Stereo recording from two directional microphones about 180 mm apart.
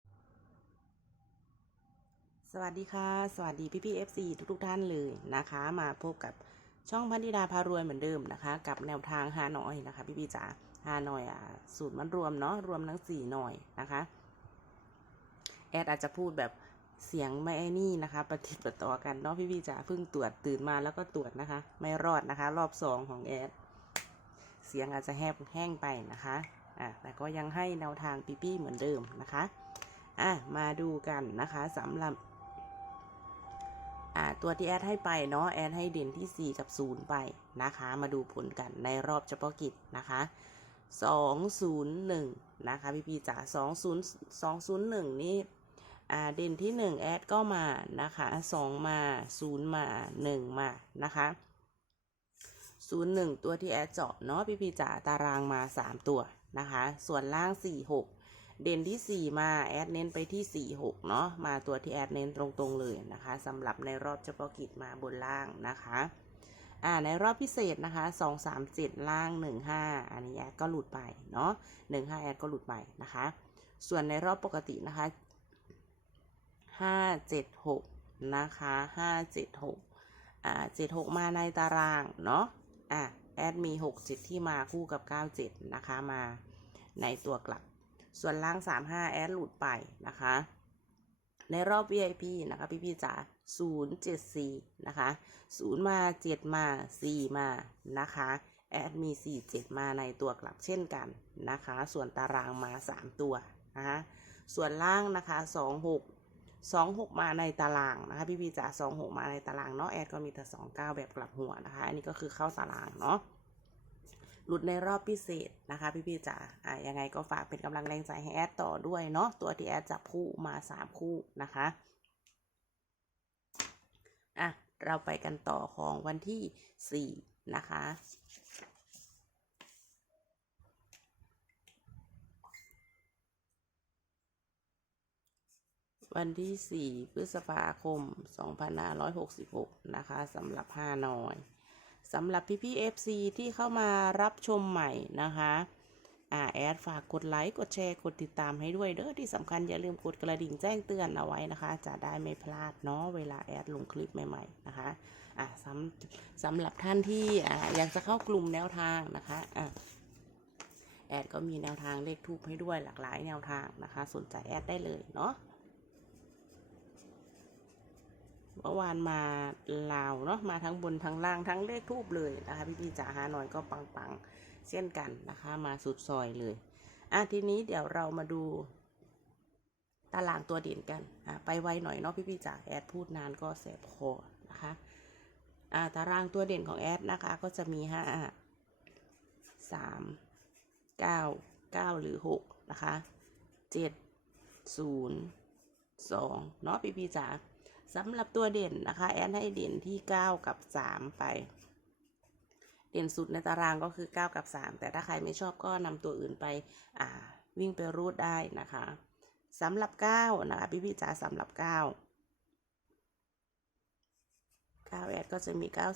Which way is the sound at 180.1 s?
20° right (ahead or behind).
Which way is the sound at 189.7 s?
25° right (ahead or behind).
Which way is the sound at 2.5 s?
20° right (ahead or behind).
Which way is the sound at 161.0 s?
25° right (ahead or behind).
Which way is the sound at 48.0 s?
25° right (ahead or behind).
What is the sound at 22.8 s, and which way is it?
Speech, 30° right (ahead or behind).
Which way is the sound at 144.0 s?
30° right (ahead or behind).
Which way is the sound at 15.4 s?
20° right (ahead or behind).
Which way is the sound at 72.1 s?
20° right (ahead or behind).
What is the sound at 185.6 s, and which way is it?
A woman's voice, 35° right (ahead or behind).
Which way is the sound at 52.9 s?
25° right (ahead or behind).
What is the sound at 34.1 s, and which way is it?
Speech, 20° right (ahead or behind).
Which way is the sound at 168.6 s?
30° right (ahead or behind).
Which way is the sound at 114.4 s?
20° right (ahead or behind).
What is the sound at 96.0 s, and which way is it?
A woman's voice, 20° right (ahead or behind).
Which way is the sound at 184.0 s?
35° right (ahead or behind).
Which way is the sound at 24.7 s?
15° right (ahead or behind).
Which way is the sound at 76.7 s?
25° right (ahead or behind).